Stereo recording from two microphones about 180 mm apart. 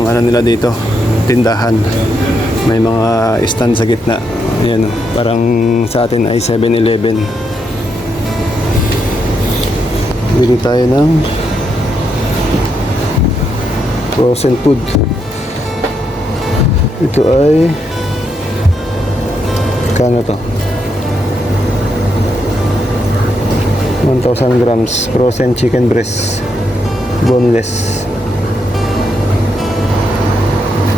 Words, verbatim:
Ano nila dito, tindahan, may mga stand sa gitna. Ayan, parang sa atin ay seven eleven. Bili tayo ng frozen food. Ito ay kano to, one thousand grams frozen chicken breast, boneless.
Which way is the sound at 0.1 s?
20° left (ahead or behind).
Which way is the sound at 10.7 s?
25° left (ahead or behind).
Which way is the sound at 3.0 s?
20° left (ahead or behind).